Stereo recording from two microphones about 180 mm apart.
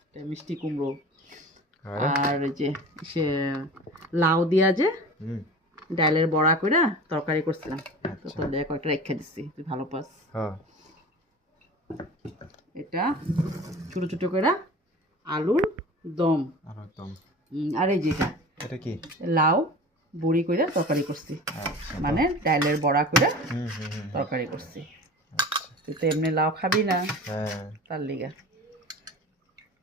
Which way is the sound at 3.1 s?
25° right (ahead or behind).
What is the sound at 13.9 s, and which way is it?
Speech, 35° right (ahead or behind).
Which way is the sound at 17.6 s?
40° right (ahead or behind).